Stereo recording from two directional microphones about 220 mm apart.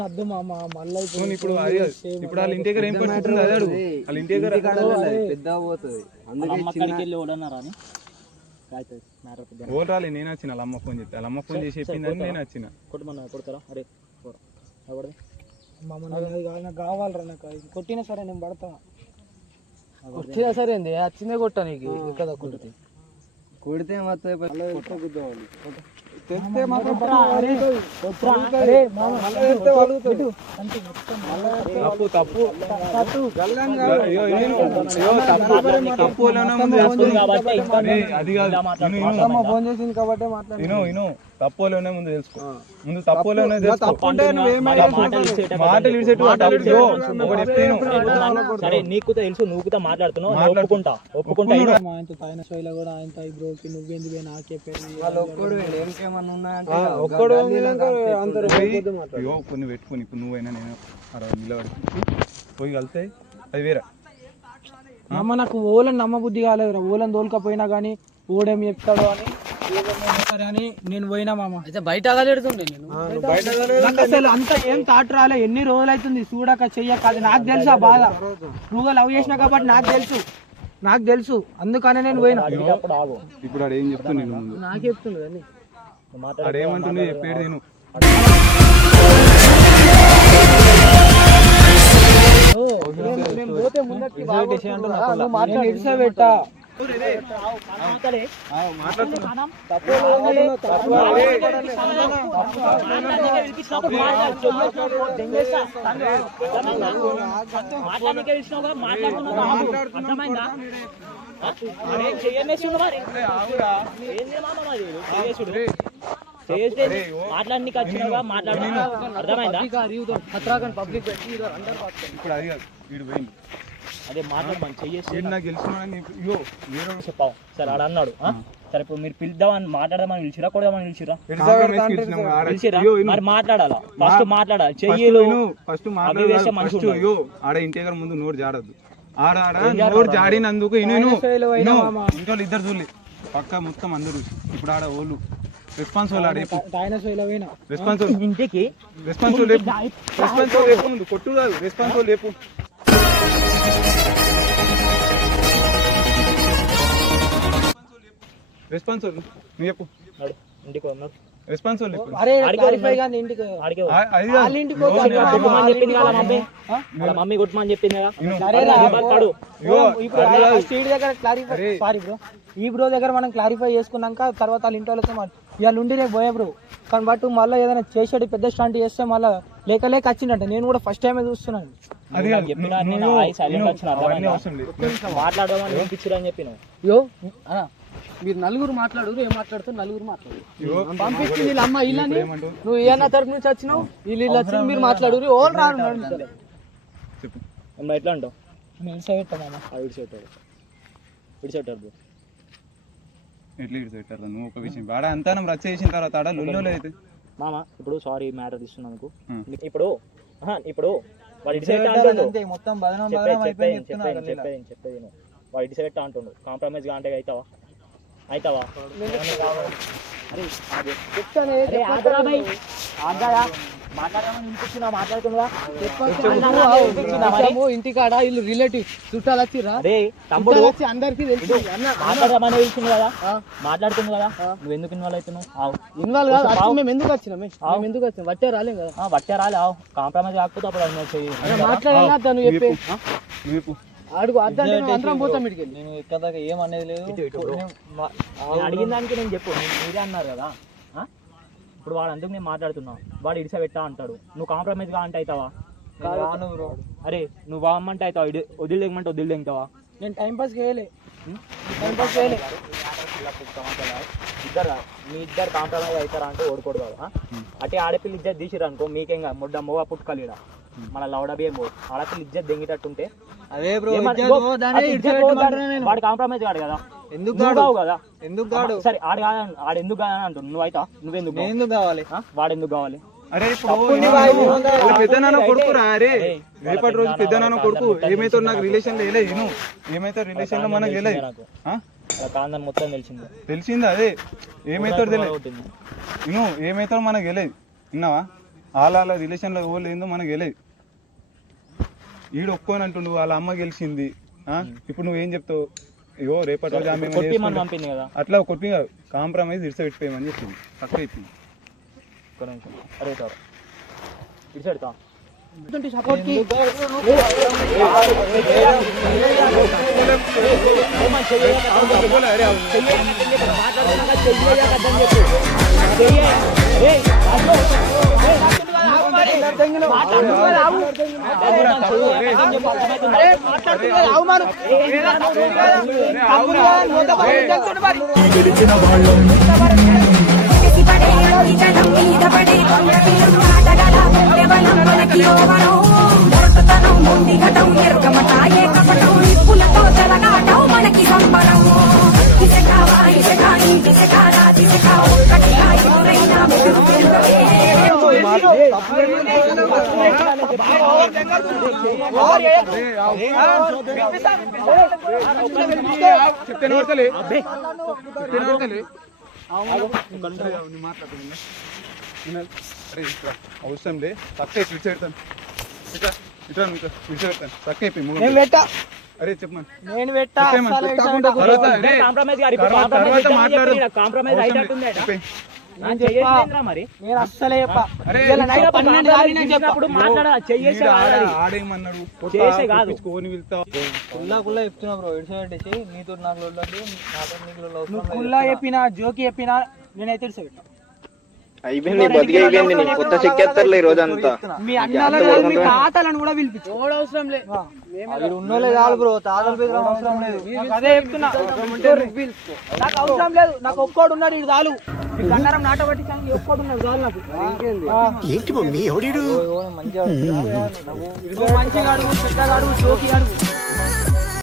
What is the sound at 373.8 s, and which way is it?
Speech, 45° right (ahead or behind).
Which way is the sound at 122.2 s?
45° right (ahead or behind).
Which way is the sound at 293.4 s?
45° right (ahead or behind).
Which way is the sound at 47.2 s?
45° right (ahead or behind).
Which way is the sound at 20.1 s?
25° right (ahead or behind).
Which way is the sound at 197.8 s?
30° right (ahead or behind).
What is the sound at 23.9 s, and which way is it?
Speech, 50° right (ahead or behind).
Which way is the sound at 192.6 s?
30° right (ahead or behind).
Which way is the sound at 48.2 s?
30° right (ahead or behind).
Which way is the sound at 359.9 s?
40° right (ahead or behind).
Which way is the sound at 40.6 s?
45° right (ahead or behind).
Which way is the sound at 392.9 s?
50° right (ahead or behind).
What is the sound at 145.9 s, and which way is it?
Speech, 50° right (ahead or behind).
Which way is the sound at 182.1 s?
45° right (ahead or behind).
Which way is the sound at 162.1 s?
20° right (ahead or behind).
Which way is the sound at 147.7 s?
50° right (ahead or behind).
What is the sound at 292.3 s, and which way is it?
Speech, 25° right (ahead or behind).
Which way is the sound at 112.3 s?
25° right (ahead or behind).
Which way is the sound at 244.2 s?
20° right (ahead or behind).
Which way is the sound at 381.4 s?
50° right (ahead or behind).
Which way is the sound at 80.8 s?
50° right (ahead or behind).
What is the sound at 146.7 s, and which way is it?
Speech, 20° right (ahead or behind).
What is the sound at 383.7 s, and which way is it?
Speech, 35° right (ahead or behind).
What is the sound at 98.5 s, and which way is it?
Speech, 45° right (ahead or behind).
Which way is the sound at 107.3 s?
30° right (ahead or behind).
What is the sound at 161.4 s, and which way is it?
Speech, 50° right (ahead or behind).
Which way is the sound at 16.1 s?
15° right (ahead or behind).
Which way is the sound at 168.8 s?
40° right (ahead or behind).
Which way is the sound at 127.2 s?
40° right (ahead or behind).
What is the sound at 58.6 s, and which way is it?
Speech, 50° right (ahead or behind).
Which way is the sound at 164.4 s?
20° right (ahead or behind).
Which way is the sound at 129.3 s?
45° right (ahead or behind).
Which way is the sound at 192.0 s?
45° right (ahead or behind).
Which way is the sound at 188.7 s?
20° right (ahead or behind).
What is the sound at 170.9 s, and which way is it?
Speech, 15° right (ahead or behind).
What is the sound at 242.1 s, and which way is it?
Speech, 20° right (ahead or behind).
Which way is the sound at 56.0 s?
50° right (ahead or behind).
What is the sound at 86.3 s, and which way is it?
A man's voice, 50° right (ahead or behind).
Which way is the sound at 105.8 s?
50° right (ahead or behind).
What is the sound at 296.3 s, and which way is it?
A man's voice, 45° right (ahead or behind).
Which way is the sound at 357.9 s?
35° right (ahead or behind).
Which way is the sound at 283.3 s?
45° right (ahead or behind).